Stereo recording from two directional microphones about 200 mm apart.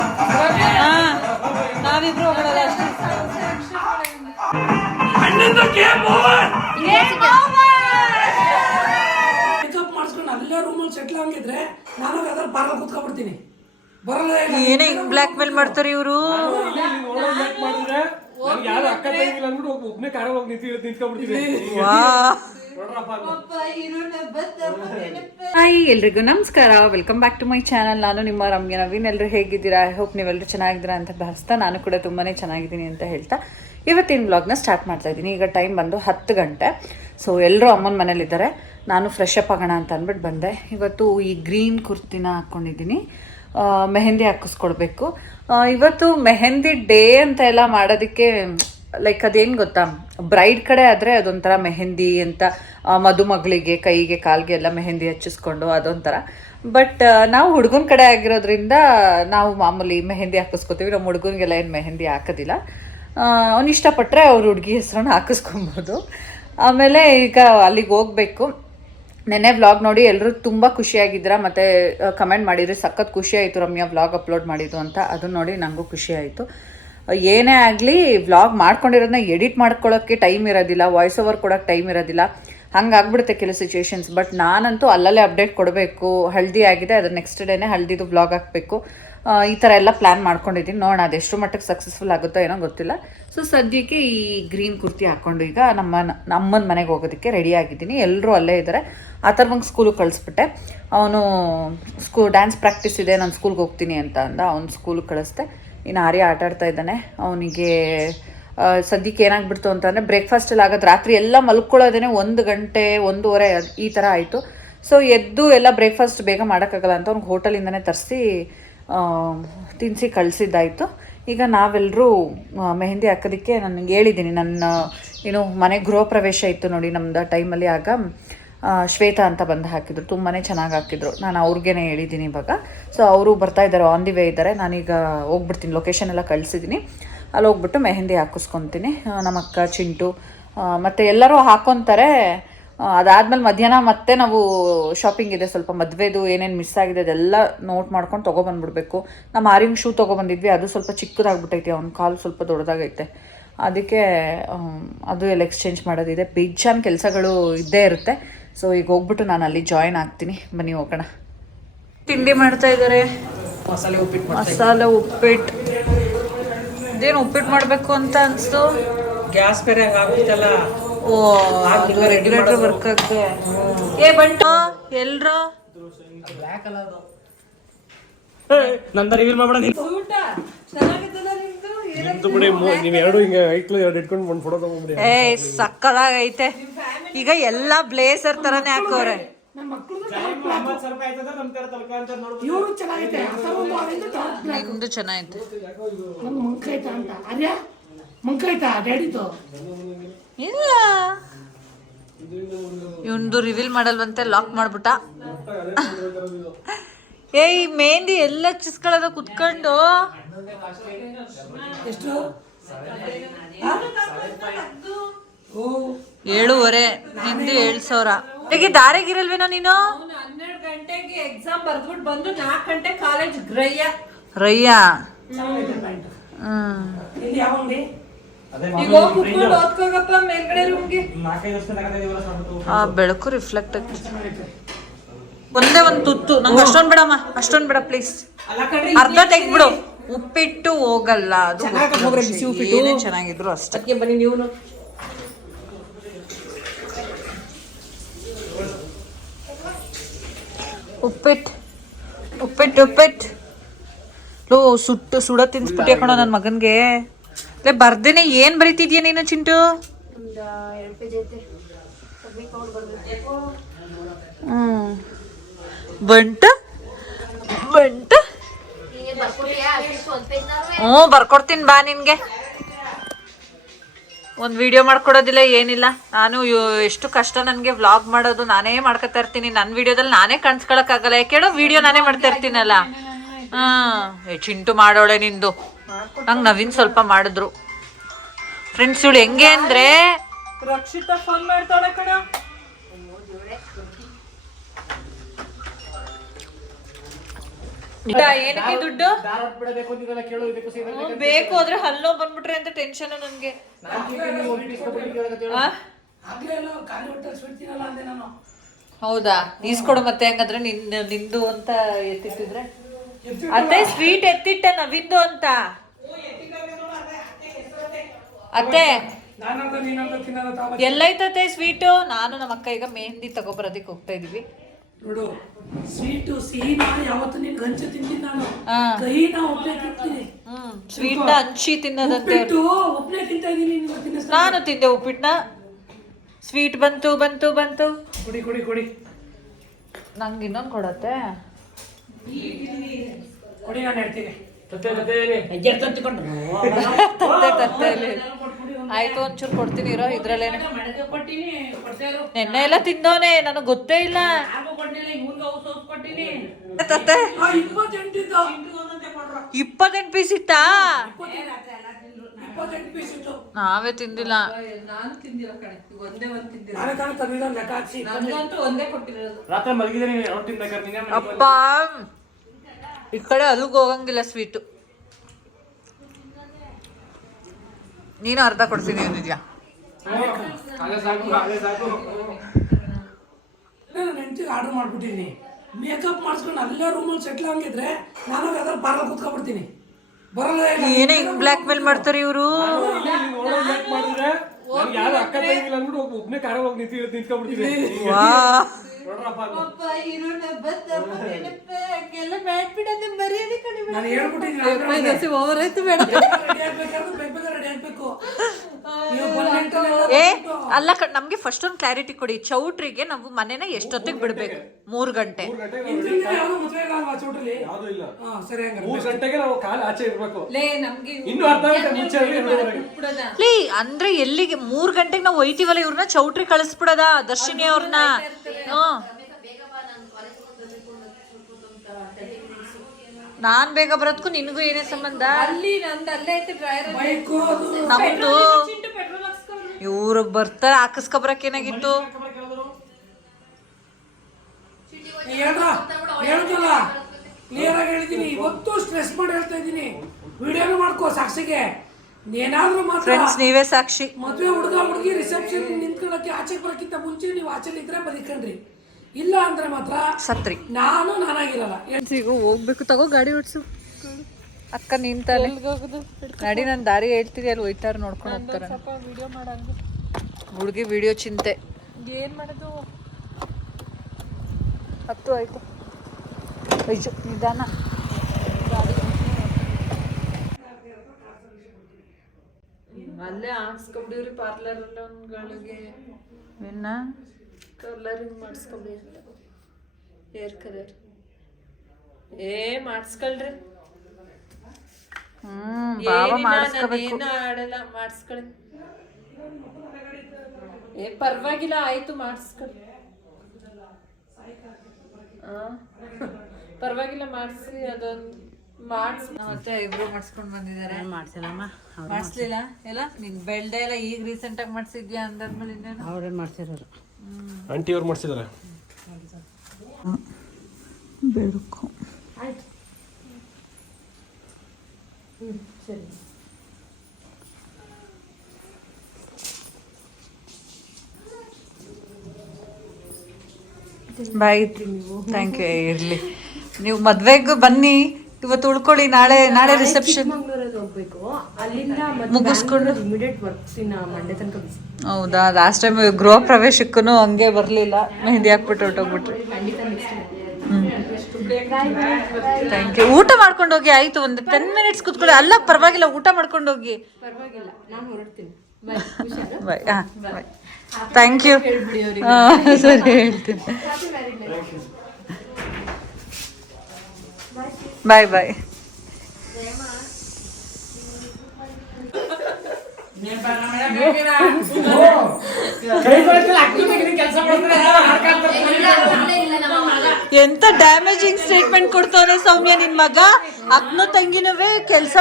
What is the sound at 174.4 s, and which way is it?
A woman's voice, 15° right (ahead or behind).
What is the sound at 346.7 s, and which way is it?
A woman's voice, 5° left (ahead or behind).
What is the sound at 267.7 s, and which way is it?
Speech, 5° right (ahead or behind).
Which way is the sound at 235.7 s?
20° right (ahead or behind).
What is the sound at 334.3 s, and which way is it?
A woman's voice, 5° left (ahead or behind).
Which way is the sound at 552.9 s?
20° right (ahead or behind).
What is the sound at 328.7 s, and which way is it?
A woman's voice, centre (ahead or behind).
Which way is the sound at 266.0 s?
20° right (ahead or behind).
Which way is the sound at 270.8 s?
5° right (ahead or behind).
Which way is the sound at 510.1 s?
50° right (ahead or behind).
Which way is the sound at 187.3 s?
10° right (ahead or behind).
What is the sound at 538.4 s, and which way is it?
Speech, 15° right (ahead or behind).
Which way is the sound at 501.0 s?
25° left (ahead or behind).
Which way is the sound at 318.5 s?
Centre (ahead or behind).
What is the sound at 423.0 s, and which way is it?
A woman's voice, centre (ahead or behind).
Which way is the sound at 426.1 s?
5° left (ahead or behind).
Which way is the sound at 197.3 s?
10° right (ahead or behind).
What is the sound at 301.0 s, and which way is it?
A woman's voice, 5° left (ahead or behind).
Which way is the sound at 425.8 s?
15° right (ahead or behind).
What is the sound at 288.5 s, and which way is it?
Chime, 5° right (ahead or behind).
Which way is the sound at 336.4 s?
5° left (ahead or behind).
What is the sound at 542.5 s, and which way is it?
A woman's voice, 25° right (ahead or behind).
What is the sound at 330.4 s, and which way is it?
A woman's voice, 5° left (ahead or behind).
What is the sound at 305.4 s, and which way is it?
Speech, 5° left (ahead or behind).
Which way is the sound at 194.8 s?
20° right (ahead or behind).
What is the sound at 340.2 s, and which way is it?
A woman's voice, centre (ahead or behind).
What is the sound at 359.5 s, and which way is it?
A woman's voice, 15° right (ahead or behind).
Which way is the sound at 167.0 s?
15° right (ahead or behind).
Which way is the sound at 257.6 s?
15° right (ahead or behind).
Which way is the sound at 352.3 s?
Centre (ahead or behind).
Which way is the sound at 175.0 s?
30° right (ahead or behind).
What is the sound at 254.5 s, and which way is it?
Speech, 15° right (ahead or behind).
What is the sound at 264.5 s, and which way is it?
Speech, 40° right (ahead or behind).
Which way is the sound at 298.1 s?
5° right (ahead or behind).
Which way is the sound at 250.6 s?
10° right (ahead or behind).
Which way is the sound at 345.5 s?
35° right (ahead or behind).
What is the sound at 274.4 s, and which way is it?
A woman's voice, 5° left (ahead or behind).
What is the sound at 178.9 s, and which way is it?
A man's voice, 25° left (ahead or behind).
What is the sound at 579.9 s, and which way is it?
A woman's voice, 20° left (ahead or behind).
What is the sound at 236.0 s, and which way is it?
A woman's voice, 35° right (ahead or behind).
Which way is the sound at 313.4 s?
5° right (ahead or behind).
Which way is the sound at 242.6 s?
25° right (ahead or behind).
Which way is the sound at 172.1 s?
10° right (ahead or behind).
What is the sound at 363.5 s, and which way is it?
A woman's voice, 5° right (ahead or behind).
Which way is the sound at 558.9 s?
25° right (ahead or behind).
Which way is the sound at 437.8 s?
15° right (ahead or behind).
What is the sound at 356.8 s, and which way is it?
A woman's voice, 10° right (ahead or behind).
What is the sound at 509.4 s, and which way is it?
Speech, 30° right (ahead or behind).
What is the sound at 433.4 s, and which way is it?
A woman's voice, 15° right (ahead or behind).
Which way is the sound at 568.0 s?
10° right (ahead or behind).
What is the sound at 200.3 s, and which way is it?
Speech, 25° right (ahead or behind).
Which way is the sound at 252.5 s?
15° right (ahead or behind).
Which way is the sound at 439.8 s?
15° right (ahead or behind).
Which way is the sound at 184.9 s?
10° right (ahead or behind).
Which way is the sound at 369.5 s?
5° right (ahead or behind).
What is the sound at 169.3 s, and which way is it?
A man's voice, 40° left (ahead or behind).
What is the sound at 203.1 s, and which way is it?
A woman's voice, 5° right (ahead or behind).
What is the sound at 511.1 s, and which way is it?
A woman's voice, 5° right (ahead or behind).